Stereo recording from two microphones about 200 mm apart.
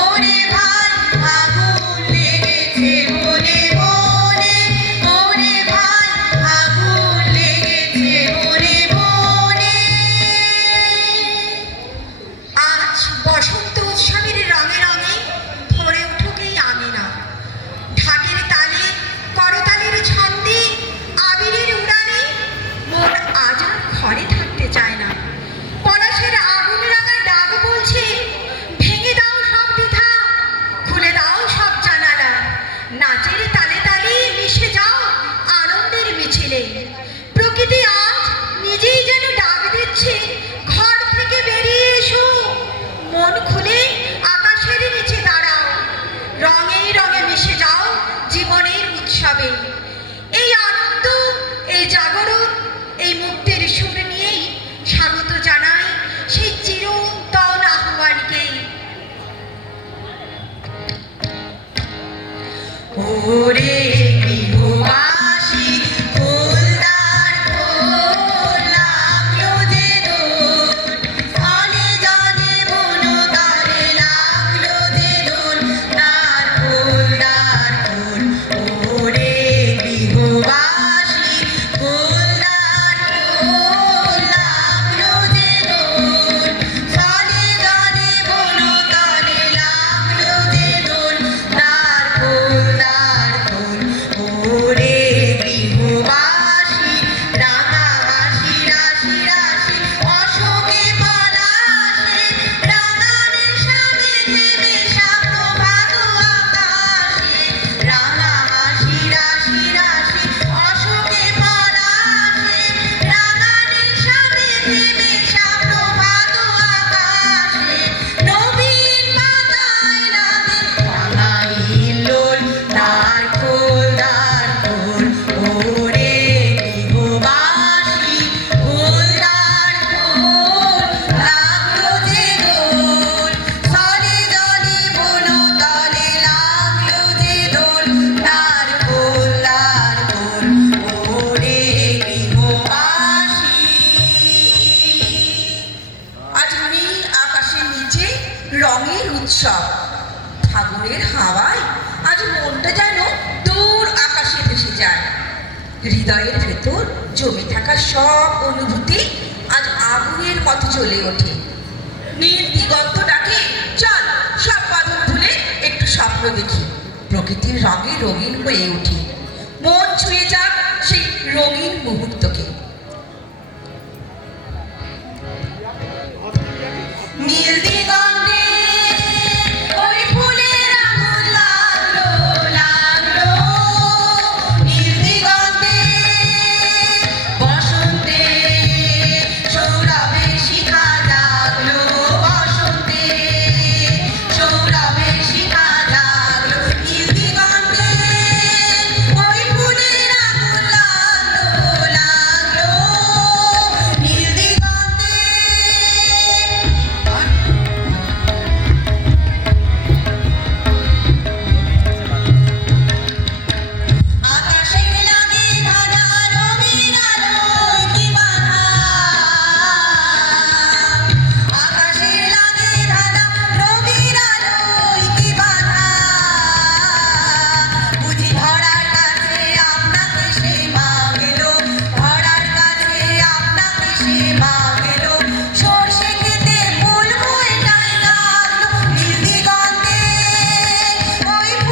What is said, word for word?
হৃদয়ের ভেতর জমে থাকা সব অনুভূতি আজ আগুনের মতো জ্বলে ওঠে। নীল দিগন্ত ডাকে, চল সব বাঁধন ভুলে একটু স্বপ্ন দেখি, প্রকৃতির রঙে রঙিন হয়ে উঠি, মন ছুঁয়ে যাক সেই রঙিন মুহূর্তকে। নীল দিগন্তে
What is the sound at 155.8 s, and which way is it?
A man's voice, 55° left (ahead or behind).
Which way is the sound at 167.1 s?
55° left (ahead or behind).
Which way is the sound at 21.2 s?
60° left (ahead or behind).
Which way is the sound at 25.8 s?
50° left (ahead or behind).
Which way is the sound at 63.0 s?
50° left (ahead or behind).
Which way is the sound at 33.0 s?
50° left (ahead or behind).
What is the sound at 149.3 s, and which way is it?
Music, 50° left (ahead or behind).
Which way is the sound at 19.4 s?
65° left (ahead or behind).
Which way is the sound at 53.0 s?
50° left (ahead or behind).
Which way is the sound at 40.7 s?
50° left (ahead or behind).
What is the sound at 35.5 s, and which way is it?
Music, 50° left (ahead or behind).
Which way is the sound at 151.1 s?
50° left (ahead or behind).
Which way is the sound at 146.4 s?
45° left (ahead or behind).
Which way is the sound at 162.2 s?
55° left (ahead or behind).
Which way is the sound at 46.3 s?
50° left (ahead or behind).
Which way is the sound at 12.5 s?
65° left (ahead or behind).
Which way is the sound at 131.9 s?
45° left (ahead or behind).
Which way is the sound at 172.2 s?
55° left (ahead or behind).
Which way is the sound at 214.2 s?
40° left (ahead or behind).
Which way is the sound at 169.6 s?
55° left (ahead or behind).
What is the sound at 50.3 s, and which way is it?
Female singing, 50° left (ahead or behind).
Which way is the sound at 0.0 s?
65° left (ahead or behind).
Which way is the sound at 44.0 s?
50° left (ahead or behind).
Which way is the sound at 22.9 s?
50° left (ahead or behind).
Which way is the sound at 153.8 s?
55° left (ahead or behind).